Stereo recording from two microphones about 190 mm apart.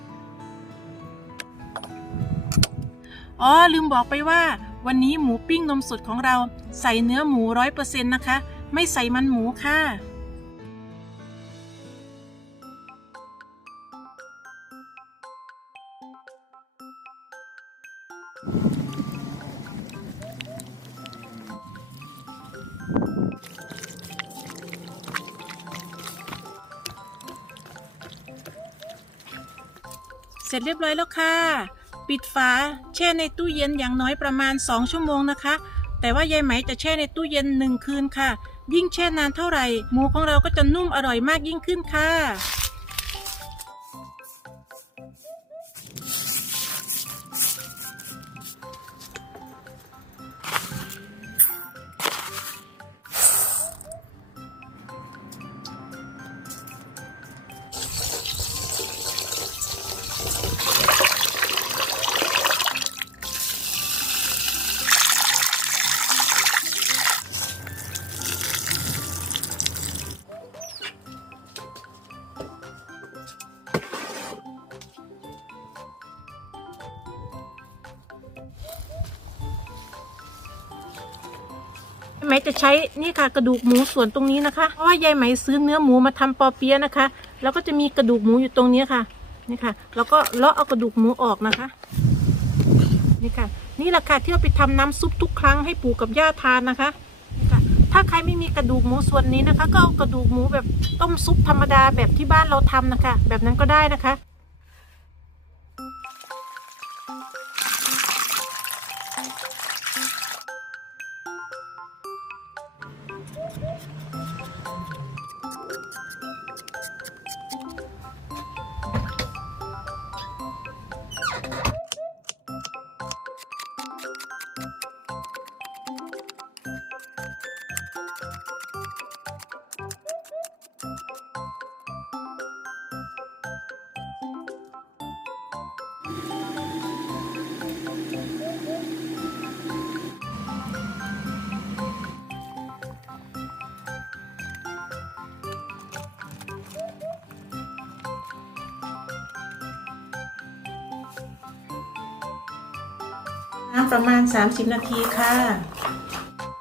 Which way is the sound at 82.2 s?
5° right (ahead or behind).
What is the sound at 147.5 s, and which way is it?
Music, centre (ahead or behind).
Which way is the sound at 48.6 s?
Centre (ahead or behind).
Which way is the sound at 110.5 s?
Centre (ahead or behind).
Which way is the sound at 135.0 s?
Centre (ahead or behind).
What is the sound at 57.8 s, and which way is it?
Water, 25° left (ahead or behind).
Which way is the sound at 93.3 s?
10° right (ahead or behind).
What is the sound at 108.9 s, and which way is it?
Music, 10° left (ahead or behind).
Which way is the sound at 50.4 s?
Centre (ahead or behind).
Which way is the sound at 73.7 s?
5° right (ahead or behind).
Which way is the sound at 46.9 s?
10° left (ahead or behind).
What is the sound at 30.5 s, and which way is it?
Speech, centre (ahead or behind).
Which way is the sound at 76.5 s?
Centre (ahead or behind).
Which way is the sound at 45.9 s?
25° left (ahead or behind).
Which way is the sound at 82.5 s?
5° right (ahead or behind).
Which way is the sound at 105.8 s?
Centre (ahead or behind).